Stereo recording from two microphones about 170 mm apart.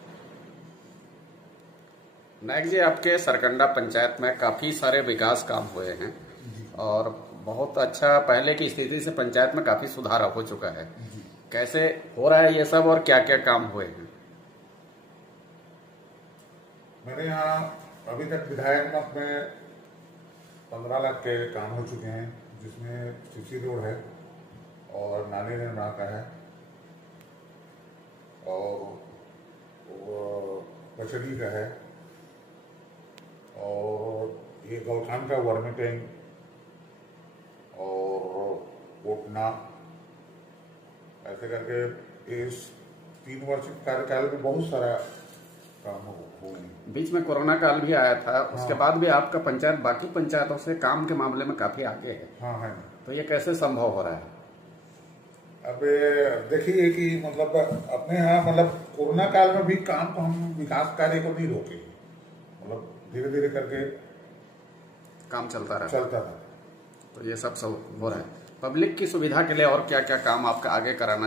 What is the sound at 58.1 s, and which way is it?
A man's voice, centre (ahead or behind).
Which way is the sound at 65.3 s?
20° left (ahead or behind).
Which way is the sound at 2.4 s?
20° left (ahead or behind).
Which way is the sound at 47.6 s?
20° left (ahead or behind).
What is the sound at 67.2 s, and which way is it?
Speech, 20° left (ahead or behind).